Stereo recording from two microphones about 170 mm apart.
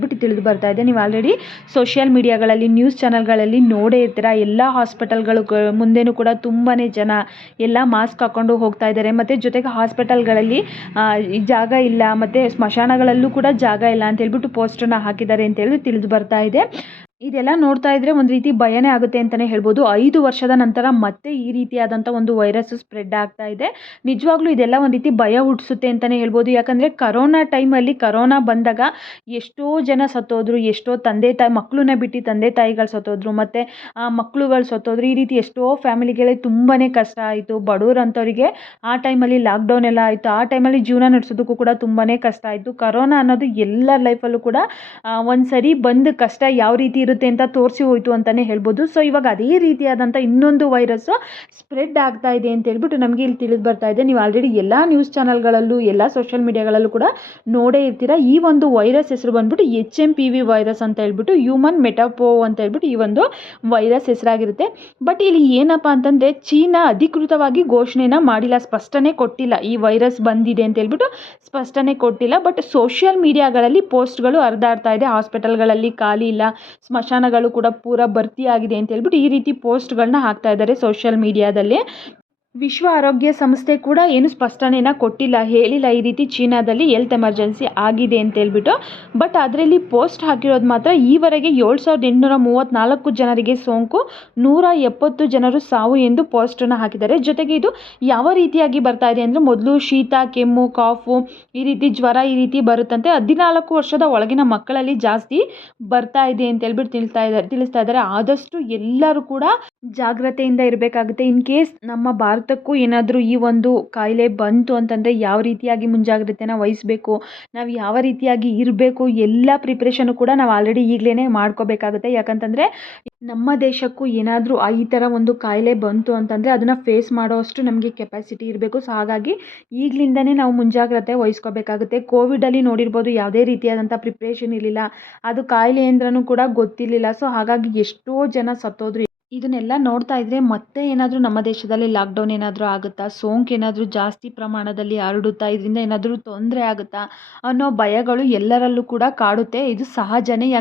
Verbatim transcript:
ಬಿಟ್ಟು ತಿಳಿದು ಬರ್ತಾ ಇದೆ. ನೀವು ಆಲ್ರೆಡಿ ಸೋಷಿಯಲ್ ಮೀಡಿಯಾಗಳಲ್ಲಿ ನ್ಯೂಸ್ ಚಾನಲ್ಗಳಲ್ಲಿ ನೋಡೇ ಇರ್ತೀರ. ಎಲ್ಲ ಹಾಸ್ಪಿಟಲ್ಗಳು ಮುಂದೆನೂ ಕೂಡ ತುಂಬಾ ಜನ ಎಲ್ಲ ಮಾಸ್ಕ್ ಹಾಕ್ಕೊಂಡು ಹೋಗ್ತಾ ಇದ್ದಾರೆ. ಮತ್ತು ಜೊತೆಗೆ ಹಾಸ್ಪಿಟಲ್ಗಳಲ್ಲಿ ಜಾಗ ಇಲ್ಲ, ಮತ್ತು ಸ್ಮಶಾನಗಳಲ್ಲೂ ಕೂಡ ಜಾಗ ಇಲ್ಲ ಅಂತ ಹೇಳ್ಬಿಟ್ಟು ಪೋಸ್ಟರ್ನ ಹಾಕಿದ್ದಾರೆ ಅಂತ ಹೇಳಿ ತಿಳಿದು ಬರ್ತಾ ಇದೆ. ಇದೆಲ್ಲ ನೋಡ್ತಾ ಇದ್ರೆ ಒಂದು ರೀತಿ ಭಯನೇ ಆಗುತ್ತೆ ಅಂತಲೇ ಹೇಳ್ಬೋದು. ಐದು ವರ್ಷದ ನಂತರ ಮತ್ತೆ ಈ ರೀತಿಯಾದಂಥ ಒಂದು ವೈರಸ್ ಸ್ಪ್ರೆಡ್ ಆಗ್ತಾ ಇದೆ. ನಿಜವಾಗ್ಲೂ ಇದೆಲ್ಲ ಒಂದು ರೀತಿ ಭಯ ಹುಟ್ಟಿಸುತ್ತೆ ಅಂತಲೇ ಹೇಳ್ಬೋದು. ಯಾಕಂದರೆ ಕರೋನಾ ಟೈಮಲ್ಲಿ ಕರೋನಾ ಬಂದಾಗ ಎಷ್ಟೋ ಜನ ಸತ್ತೋದ್ರು, ಎಷ್ಟೋ ತಂದೆ ತಾಯಿ ಮಕ್ಕಳನ್ನ ಬಿಟ್ಟು ತಂದೆ ತಾಯಿಗಳು ಸತ್ತೋದ್ರು, ಮತ್ತು ಮಕ್ಕಳುಗಳು ಸತ್ತೋದ್ರು. ಈ ರೀತಿ ಎಷ್ಟೋ ಫ್ಯಾಮಿಲಿಗಳಿಗೆ ತುಂಬಾ ಕಷ್ಟ ಆಯಿತು. ಬಡವರಂಥವರಿಗೆ ಆ ಟೈಮಲ್ಲಿ ಲಾಕ್ಡೌನ್ ಎಲ್ಲ ಆಯಿತು. ಆ ಟೈಮಲ್ಲಿ ಜೀವನ ನಡೆಸೋದಕ್ಕೂ ಕೂಡ ತುಂಬಾ ಕಷ್ಟ ಆಯಿತು. ಕರೋನಾ ಅನ್ನೋದು ಎಲ್ಲರ ಲೈಫಲ್ಲೂ ಕೂಡ ಒಂದು ಸರಿ ಬಂದು ಕಷ್ಟ ಯಾವ ರೀತಿ ಇರುತ್ತೆ ಅಂತ ತೋರಿಸಿ ಹೋಯಿತು ಅಂತಲೇ ಹೇಳ್ಬೋದು. ಸೊ ಇವಾಗ ಅದೇ ರೀತಿಯಾದಂಥ ಇನ್ನೊಂದು ವೈರಸ್ಸು ಸ್ಪ್ರೆಡ್ ಆಗ್ತಾ ಇದೆ ಅಂತ ಹೇಳ್ಬಿಟ್ಟು ನಮಗೆ ಇಲ್ಲಿ ತಿಳಿದು ಬರ್ತಾ ಇದೆ. ನೀವು ಆಲ್ರೆಡಿ ಎಲ್ಲ ನ್ಯೂಸ್ ಚಾನಲ್ಗಳಲ್ಲೂ ಎಲ್ಲ ಸೋಷಿಯಲ್ ಮೀಡಿಯಾಗಳಲ್ಲೂ ಕೂಡ ನೋಡೇ ಇರ್ತೀರ. ಈ ಒಂದು ವೈರಸ್ ಹೆಸರು ಬಂದ್ಬಿಟ್ಟು H M P V virus ಅಂತ ಹೇಳ್ಬಿಟ್ಟು ಹ್ಯೂಮನ್ ಮೆಟಾಪೋ ಅಂತ ಹೇಳ್ಬಿಟ್ಟು ಈ ಒಂದು ವೈರಸ್ ಹೆಸರಾಗಿರುತ್ತೆ. ಬಟ್ ಇಲ್ಲಿ ಏನಪ್ಪ ಅಂತಂದರೆ ಚೀನಾ ಅಧಿಕೃತವಾಗಿ ಘೋಷಣೆನ ಮಾಡಿಲ್ಲ, ಸ್ಪಷ್ಟನೆ ಕೊಟ್ಟಿಲ್ಲ. ಈ ವೈರಸ್ ಬಂದಿದೆ ಅಂತ ಹೇಳ್ಬಿಟ್ಟು ಸ್ಪಷ್ಟನೆ ಕೊಟ್ಟಿಲ್ಲ. ಬಟ್ ಸೋಷಿಯಲ್ ಮೀಡಿಯಾಗಳಲ್ಲಿ ಪೋಸ್ಟ್ಗಳು ಹರಿದಾಡ್ತಾ ಇದೆ. ಹಾಸ್ಪಿಟಲ್ಗಳಲ್ಲಿ ಖಾಲಿ ಇಲ್ಲ, ಸ್ಮಶಾನಗಳು ಕೂಡ ಪೂರ ಭರ್ತಿಯಾಗಿದೆ ಅಂತ ಹೇಳ್ಬಿಟ್ಟು ಈ ರೀತಿ ಪೋಸ್ಟ್ಗಳನ್ನ ಹಾಕ್ತಾ ಇದ್ದಾರೆ ಸೋಷಿಯಲ್ ಮೀಡಿಯಾದಲ್ಲಿ. ವಿಶ್ವ ಆರೋಗ್ಯ ಸಂಸ್ಥೆ ಕೂಡ ಏನು ಸ್ಪಷ್ಟನೆನ ಕೊಟ್ಟಿಲ್ಲ, ಹೇಳಿಲ್ಲ ಈ ರೀತಿ ಚೀನಾದಲ್ಲಿ ಹೆಲ್ತ್ ಎಮರ್ಜೆನ್ಸಿ ಆಗಿದೆ ಅಂತ ಹೇಳ್ಬಿಟ್ಟು. ಬಟ್ ಅದರಲ್ಲಿ ಪೋಸ್ಟ್ ಹಾಕಿರೋದು ಮಾತ್ರ ಈವರೆಗೆ ಏಳು ಸಾವಿರದ ಎಂಟುನೂರ ಮೂವತ್ತ್ನಾಲ್ಕು ಜನರಿಗೆ ಸೋಂಕು, ನೂರ ಎಪ್ಪತ್ತು ಜನರು ಸಾವು ಎಂದು ಪೋಸ್ಟನ್ನು ಹಾಕಿದ್ದಾರೆ. ಜೊತೆಗೆ ಇದು ಯಾವ ರೀತಿಯಾಗಿ ಬರ್ತಾ ಇದೆ ಅಂದರೆ ಮೊದಲು ಶೀತ, ಕೆಮ್ಮು, ಕಾಫು, ಈ ರೀತಿ ಜ್ವರ ಈ ರೀತಿ ಬರುತ್ತಂತೆ. ಹದಿನಾಲ್ಕು ವರ್ಷದ ಒಳಗಿನ ಮಕ್ಕಳಲ್ಲಿ ಜಾಸ್ತಿ ಬರ್ತಾ ಇದೆ ಅಂತ ಹೇಳ್ಬಿಟ್ಟು ತಿಳಿಸ್ತಾ ಇದ್ದಾರೆ ತಿಳಿಸ್ತಾ ಇದ್ದಾರೆ ಆದಷ್ಟು ಎಲ್ಲರೂ ಕೂಡ ಜಾಗ್ರತೆಯಿಂದ ಇರಬೇಕಾಗುತ್ತೆ. ಇನ್ ಕೇಸ್ ನಮ್ಮ ಭಾರತಕ್ಕೂ ಏನಾದರೂ ಈ ಒಂದು ಕಾಯಿಲೆ ಬಂತು ಅಂತಂದರೆ ಯಾವ ರೀತಿಯಾಗಿ ಮುಂಜಾಗ್ರತೆನ ವಹಿಸಬೇಕು, ನಾವು ಯಾವ ರೀತಿಯಾಗಿ ಇರಬೇಕು, ಎಲ್ಲ ಪ್ರಿಪ್ರೇಷನು ಕೂಡ ನಾವು ಆಲ್ರೆಡಿ ಈಗಲೇ ಮಾಡ್ಕೋಬೇಕಾಗುತ್ತೆ. ಯಾಕಂತಂದರೆ ನಮ್ಮ ದೇಶಕ್ಕೂ ಏನಾದರೂ ಈ ಥರ ಒಂದು ಕಾಯಿಲೆ ಬಂತು ಅಂತಂದರೆ ಅದನ್ನು ಫೇಸ್ ಮಾಡೋಷ್ಟು ನಮಗೆ ಕೆಪಾಸಿಟಿ ಇರಬೇಕು. ಸೊ ಹಾಗಾಗಿ ಈಗಲಿಂದನೇ ನಾವು ಮುಂಜಾಗ್ರತೆ ವಹಿಸ್ಕೋಬೇಕಾಗುತ್ತೆ. ಕೋವಿಡಲ್ಲಿ ನೋಡಿರ್ಬೋದು, ಯಾವುದೇ ರೀತಿಯಾದಂಥ ಪ್ರಿಪ್ರೇಷನ್ ಇರಲಿಲ್ಲ, ಅದು ಕಾಯಿಲೆ ಅಂದ್ರೂ ಕೂಡ ಗೊತ್ತಿರಲಿಲ್ಲ. ಸೊ ಹಾಗಾಗಿ ಎಷ್ಟೋ ಜನ ಸತ್ತೋದ್ರು. ಇದನ್ನೆಲ್ಲ ನೋಡ್ತಾ ಇದ್ದರೆ ಮತ್ತೆ ಏನಾದರೂ ನಮ್ಮ ದೇಶದಲ್ಲಿ ಲಾಕ್ಡೌನ್ ಏನಾದರೂ ಆಗುತ್ತಾ, ಸೋಂಕು ಏನಾದರೂ ಜಾಸ್ತಿ ಪ್ರಮಾಣದಲ್ಲಿ ಹರಡುತ್ತಾ, ಇದರಿಂದ ಏನಾದರೂ ತೊಂದರೆ ಆಗುತ್ತಾ ಅನ್ನೋ ಭಯಗಳು ಎಲ್ಲರಲ್ಲೂ ಕೂಡ ಕಾಡುತ್ತೆ. ಇದು ಸಹಜನೇ.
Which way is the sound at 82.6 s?
20° left (ahead or behind).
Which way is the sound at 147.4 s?
10° left (ahead or behind).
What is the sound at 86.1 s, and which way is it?
A woman's voice, 5° left (ahead or behind).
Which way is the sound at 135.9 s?
15° left (ahead or behind).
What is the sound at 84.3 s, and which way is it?
A woman's voice, 10° left (ahead or behind).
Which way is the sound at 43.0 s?
10° left (ahead or behind).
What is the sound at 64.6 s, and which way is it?
A woman's voice, 5° right (ahead or behind).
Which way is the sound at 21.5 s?
5° left (ahead or behind).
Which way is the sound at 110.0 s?
15° left (ahead or behind).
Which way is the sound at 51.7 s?
15° right (ahead or behind).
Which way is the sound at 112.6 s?
Centre (ahead or behind).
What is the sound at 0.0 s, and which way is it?
A woman's voice, 20° left (ahead or behind).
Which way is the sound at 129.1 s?
15° left (ahead or behind).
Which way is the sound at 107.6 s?
10° right (ahead or behind).